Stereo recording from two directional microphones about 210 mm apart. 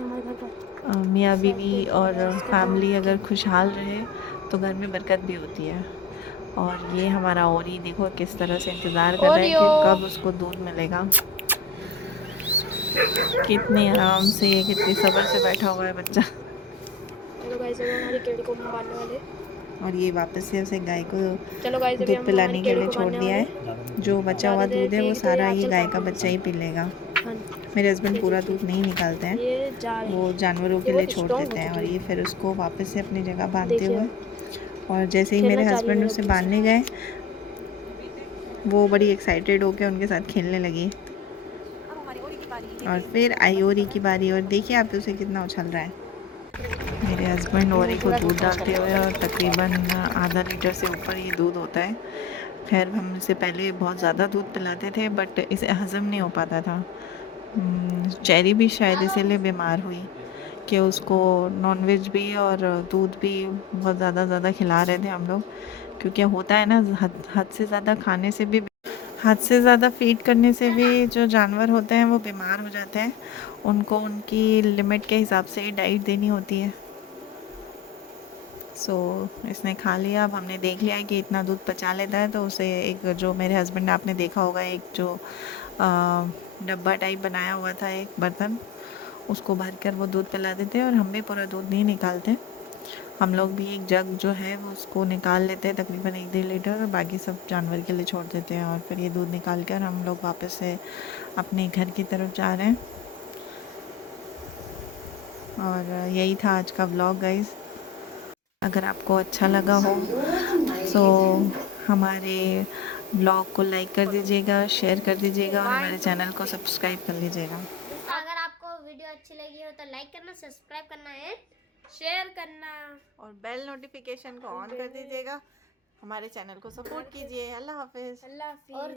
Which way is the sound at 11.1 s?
10° right (ahead or behind).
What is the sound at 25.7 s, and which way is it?
Speech, 50° left (ahead or behind).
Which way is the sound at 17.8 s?
40° left (ahead or behind).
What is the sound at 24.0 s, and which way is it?
Speech, 45° left (ahead or behind).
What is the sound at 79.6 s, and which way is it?
Speech, 50° left (ahead or behind).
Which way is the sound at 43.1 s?
50° left (ahead or behind).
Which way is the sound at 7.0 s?
55° left (ahead or behind).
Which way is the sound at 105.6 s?
45° left (ahead or behind).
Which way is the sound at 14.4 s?
50° left (ahead or behind).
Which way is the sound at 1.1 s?
55° left (ahead or behind).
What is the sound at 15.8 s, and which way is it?
A woman's voice, 55° left (ahead or behind).